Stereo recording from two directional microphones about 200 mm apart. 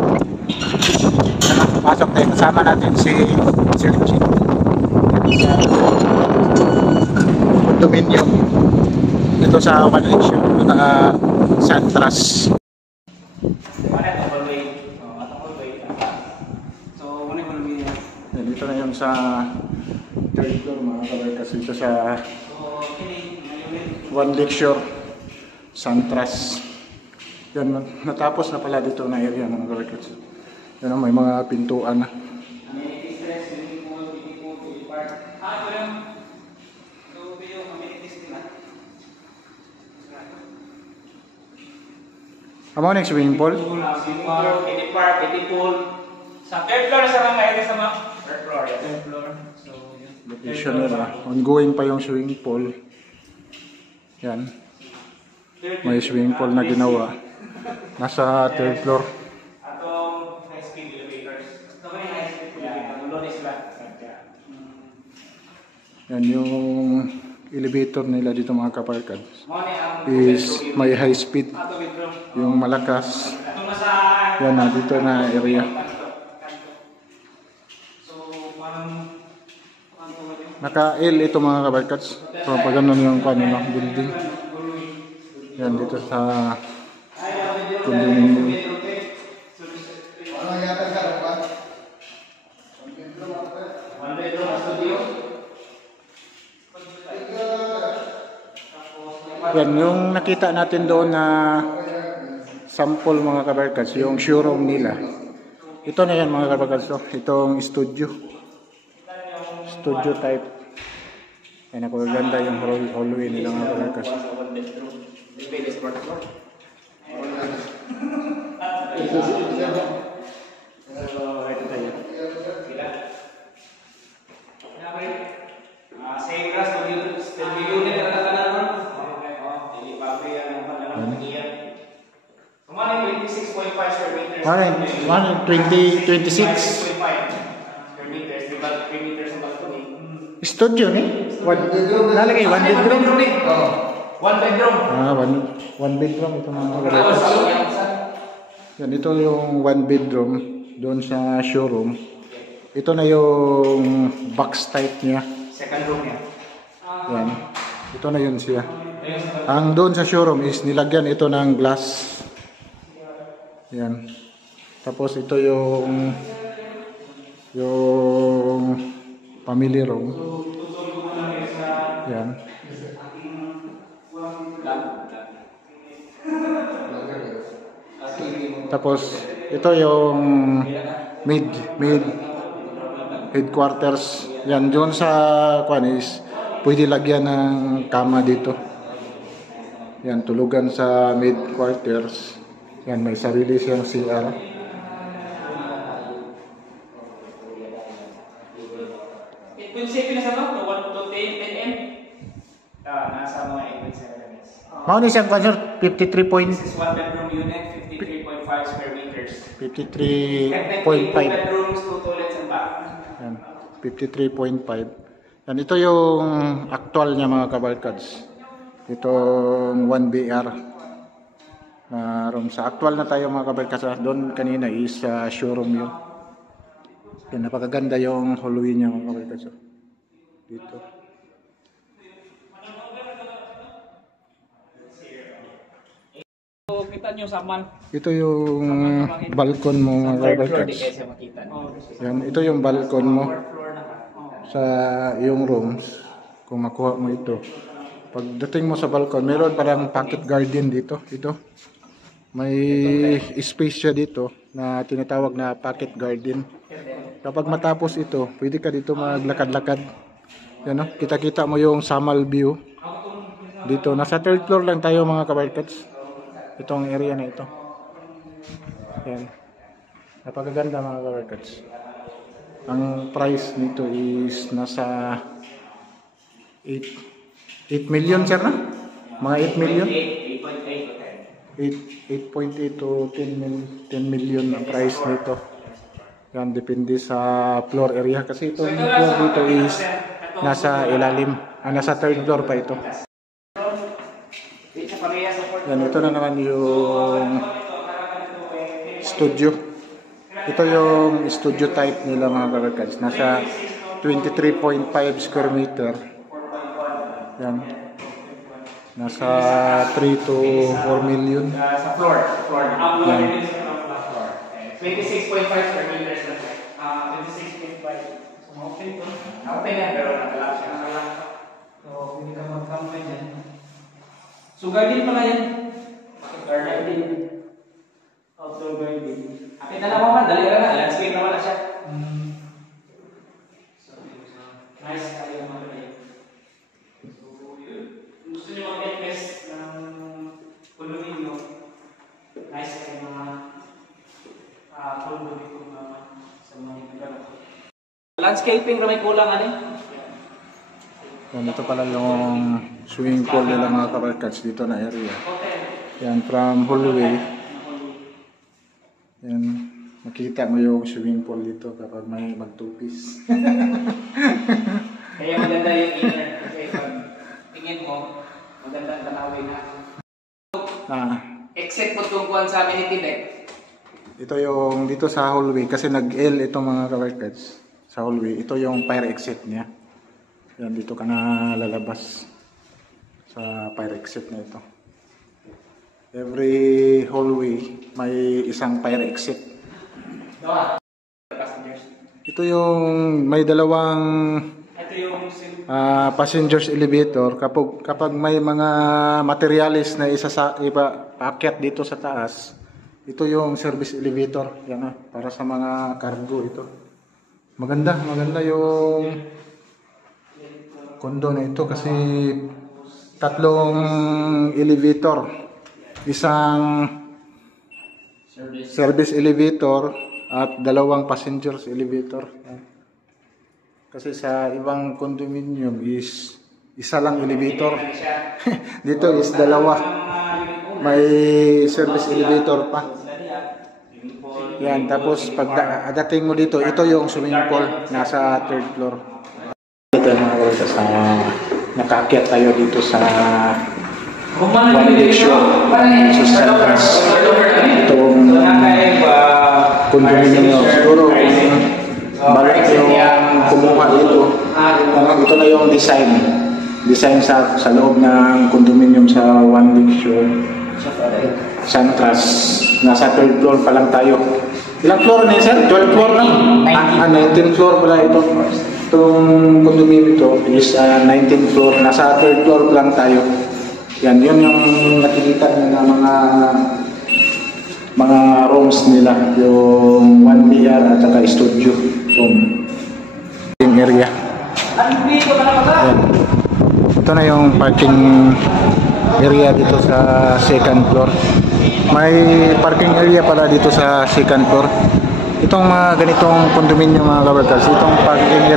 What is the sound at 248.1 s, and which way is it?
Speech, centre (ahead or behind).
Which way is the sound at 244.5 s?
25° right (ahead or behind).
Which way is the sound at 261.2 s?
5° right (ahead or behind).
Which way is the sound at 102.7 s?
10° right (ahead or behind).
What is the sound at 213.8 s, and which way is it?
A man's voice, centre (ahead or behind).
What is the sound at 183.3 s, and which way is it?
A man's voice, 5° right (ahead or behind).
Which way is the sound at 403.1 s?
15° right (ahead or behind).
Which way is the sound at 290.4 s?
5° right (ahead or behind).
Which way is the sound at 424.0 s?
5° left (ahead or behind).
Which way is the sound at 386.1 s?
Centre (ahead or behind).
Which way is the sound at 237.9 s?
5° right (ahead or behind).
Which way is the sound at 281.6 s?
5° right (ahead or behind).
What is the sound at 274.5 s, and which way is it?
A man's voice, centre (ahead or behind).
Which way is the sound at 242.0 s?
Centre (ahead or behind).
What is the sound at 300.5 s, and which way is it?
A man's voice, 10° right (ahead or behind).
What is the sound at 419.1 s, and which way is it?
A man's voice, centre (ahead or behind).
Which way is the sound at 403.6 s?
Centre (ahead or behind).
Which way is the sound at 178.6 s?
5° right (ahead or behind).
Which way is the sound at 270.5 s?
5° left (ahead or behind).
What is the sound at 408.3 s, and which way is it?
A man's voice, 5° right (ahead or behind).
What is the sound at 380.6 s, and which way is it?
Mantra, 5° right (ahead or behind).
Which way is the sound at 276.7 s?
Centre (ahead or behind).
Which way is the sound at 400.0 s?
20° right (ahead or behind).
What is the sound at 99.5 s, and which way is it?
A man's voice, 5° right (ahead or behind).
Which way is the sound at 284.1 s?
5° right (ahead or behind).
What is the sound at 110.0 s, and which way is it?
A man's voice, 10° left (ahead or behind).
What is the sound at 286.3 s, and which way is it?
A man's voice, 10° right (ahead or behind).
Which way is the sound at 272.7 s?
5° right (ahead or behind).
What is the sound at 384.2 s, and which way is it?
Mantra, 5° left (ahead or behind).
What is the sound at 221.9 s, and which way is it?
A man's voice, 5° right (ahead or behind).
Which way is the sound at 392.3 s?
Centre (ahead or behind).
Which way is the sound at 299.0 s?
15° right (ahead or behind).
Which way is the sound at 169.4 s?
Centre (ahead or behind).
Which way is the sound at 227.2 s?
10° left (ahead or behind).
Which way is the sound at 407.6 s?
10° left (ahead or behind).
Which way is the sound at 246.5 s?
Centre (ahead or behind).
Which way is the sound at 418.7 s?
15° left (ahead or behind).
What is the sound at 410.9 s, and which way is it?
A man's voice, centre (ahead or behind).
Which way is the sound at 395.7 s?
Centre (ahead or behind).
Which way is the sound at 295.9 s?
10° right (ahead or behind).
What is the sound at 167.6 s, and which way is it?
Mantra, 10° right (ahead or behind).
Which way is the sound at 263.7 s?
10° left (ahead or behind).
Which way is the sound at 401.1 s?
5° left (ahead or behind).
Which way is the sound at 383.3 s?
10° right (ahead or behind).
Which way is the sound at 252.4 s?
5° left (ahead or behind).